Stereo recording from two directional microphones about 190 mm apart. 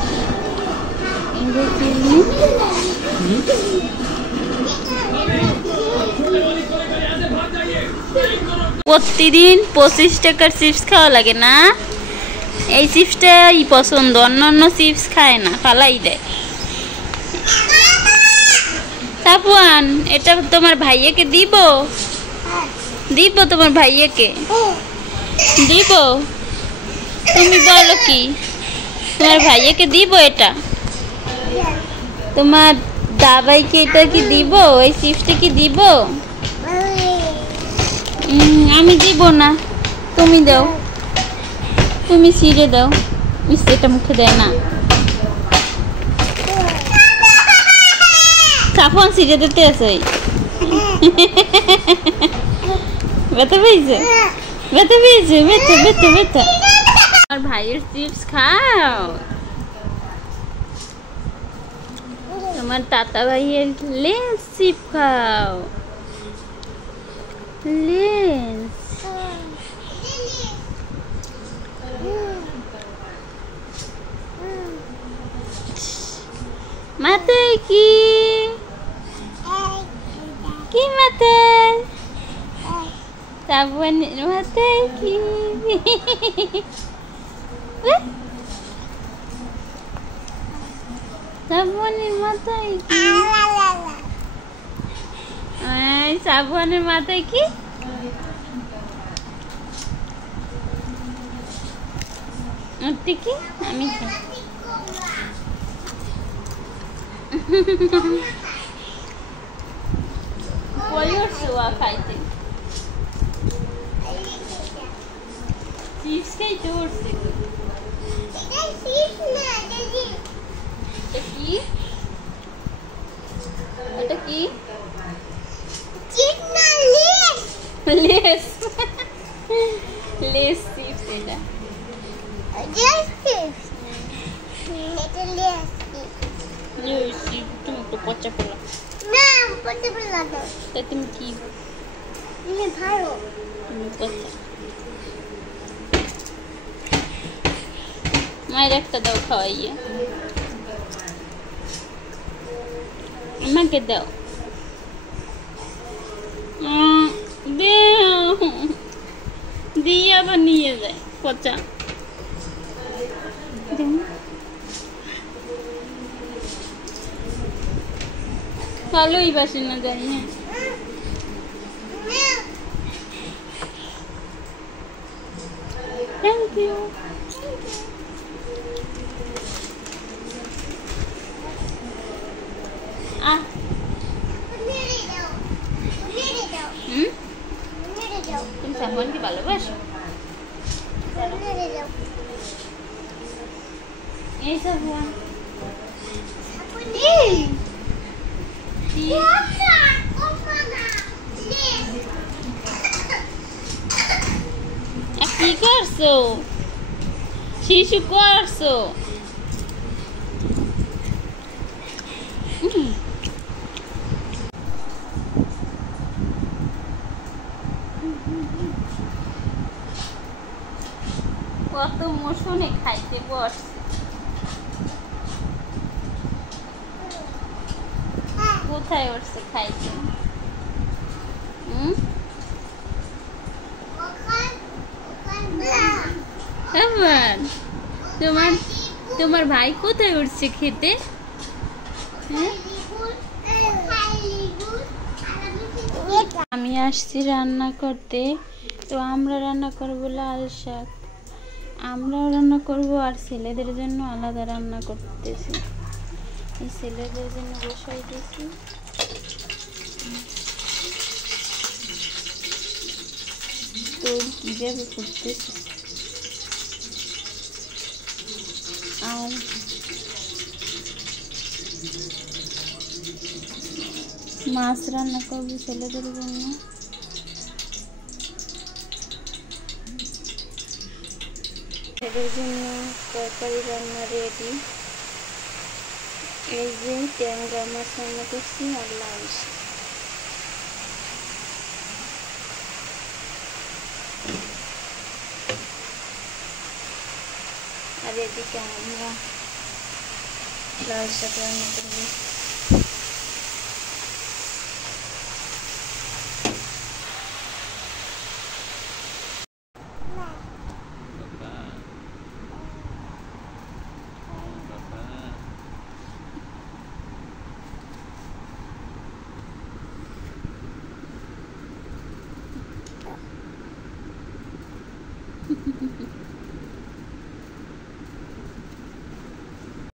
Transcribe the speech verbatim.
প্রতিদিন পঁচিশ টাকার চিপস খাওয়া লাগে না, এই চিপসটাই পছন্দ, অন্য অন্য চিপস খায় না, ফালাই দেয়। সাফওয়ান, এটা তোমার ভাইয়াকে দিব, দিব তোমার ভাইয়াকে দিব, তুমি বলো কি তোমার ভাইয়াকে দিব? এটা তোমার দাবাইকে এটা কি দিব? এই চিপসটা কি দিব? আমি দিব না, তুমি দাও, তুমি ছিঁড়ে দাও, এটা মুখে দেয় না। সাফওয়ান ছিঁড়ে দিতে আছে, ব্যথা পেয়েছে, ব্যথা পেয়েছে, ব্যথা ব্যথা ব্যথা। আর ভাইয়ের চিপস খাও, তোমার তাতা ভাইয়ের লেন্স চিপস খাও, লেন্স। মাথায় কি কি মাথায়? সাফওয়ানের মাথায় কি? সাফওয়ানের মাথায় কি? সাফওয়ানের মাথায় কি? কি আমি খাইতে চিপস খাইতে উঠছে। কি এটা কি? Less, less chips. এটা তুমি তো পচা পেলা না, পচা পেলা না, তুমি কি তুমি ভালো, তুমি পচা। মায়ের একটা দাও খাওয়াইয়ে, আমাকে দাও, দিয়ে আবার নিয়ে যায় পচা। ভালোই বাসে না জানি। হ্যাঁ Thank you. Ah. Hmm? তুমি সামওয়ানকে ভালোবাসো? এই সামওয়ান। এই। কি করছো? শিশু করছো? কত মোশনে খাইতে বসছে। কোথায় উঠছে খাইতে? হুম তোমার তোমার ভাই কোথায় উঠছে খেতে? আমি আসছি রান্না করতে। তো আমরা রান্না করবো লাল শাক, আমরাও রান্না করব আর ছেলেদের জন্য আলাদা রান্না করতেছি। এই ছেলেদের জন্য বসাইতেছি। তো কিভাবে ফুটতেছে আর মাছ রান্না করবো ছেলেদের জন্য। ছেলেদের জন্য তরকারি রান্না রেডি। এই যে ট্যাংরা মাছ রান্না করছি আর লাল শাক। আর এদিকে আমরা লাল শাক রান্না করবো।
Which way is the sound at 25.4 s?
50° left (ahead or behind).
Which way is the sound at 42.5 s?
30° right (ahead or behind).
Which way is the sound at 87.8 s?
10° right (ahead or behind).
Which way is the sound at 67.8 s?
5° left (ahead or behind).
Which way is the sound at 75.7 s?
Centre (ahead or behind).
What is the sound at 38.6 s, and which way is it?
Speech, 30° right (ahead or behind).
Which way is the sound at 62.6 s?
5° left (ahead or behind).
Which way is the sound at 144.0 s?
30° left (ahead or behind).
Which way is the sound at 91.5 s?
10° right (ahead or behind).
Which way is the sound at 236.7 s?
50° left (ahead or behind).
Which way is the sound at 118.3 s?
15° left (ahead or behind).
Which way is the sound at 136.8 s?
30° left (ahead or behind).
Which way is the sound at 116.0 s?
35° left (ahead or behind).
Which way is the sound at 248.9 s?
Centre (ahead or behind).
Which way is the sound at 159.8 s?
30° left (ahead or behind).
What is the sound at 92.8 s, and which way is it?
Babbling, 5° left (ahead or behind).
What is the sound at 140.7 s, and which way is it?
Speech, 25° left (ahead or behind).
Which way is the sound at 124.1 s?
20° left (ahead or behind).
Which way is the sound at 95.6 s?
15° right (ahead or behind).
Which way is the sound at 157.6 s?
30° left (ahead or behind).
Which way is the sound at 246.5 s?
5° left (ahead or behind).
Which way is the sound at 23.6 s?
15° left (ahead or behind).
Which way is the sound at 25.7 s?
30° left (ahead or behind).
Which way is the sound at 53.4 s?
35° right (ahead or behind).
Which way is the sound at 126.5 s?
10° left (ahead or behind).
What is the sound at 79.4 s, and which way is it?
Babbling, 5° left (ahead or behind).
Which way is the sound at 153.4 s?
25° left (ahead or behind).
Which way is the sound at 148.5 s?
25° left (ahead or behind).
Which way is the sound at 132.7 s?
Centre (ahead or behind).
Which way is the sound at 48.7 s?
35° right (ahead or behind).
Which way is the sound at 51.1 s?
35° right (ahead or behind).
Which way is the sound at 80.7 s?
5° right (ahead or behind).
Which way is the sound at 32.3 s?
10° right (ahead or behind).